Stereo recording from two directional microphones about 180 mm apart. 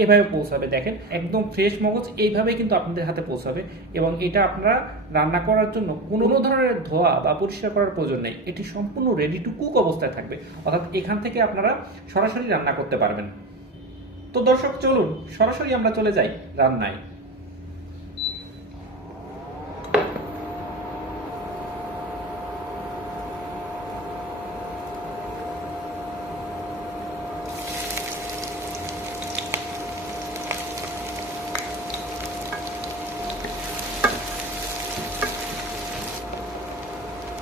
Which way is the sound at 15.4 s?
65° right (ahead or behind).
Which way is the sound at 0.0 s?
60° right (ahead or behind).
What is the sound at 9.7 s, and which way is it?
Speech, 60° right (ahead or behind).